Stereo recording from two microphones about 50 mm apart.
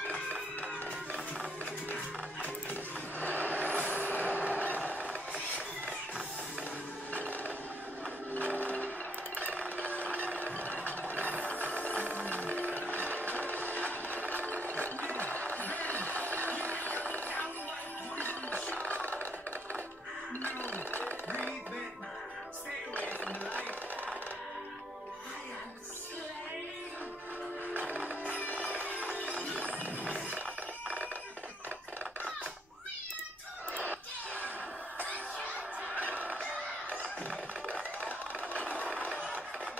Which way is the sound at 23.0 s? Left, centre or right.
Left.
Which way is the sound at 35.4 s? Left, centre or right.
Right.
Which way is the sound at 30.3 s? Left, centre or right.
Right.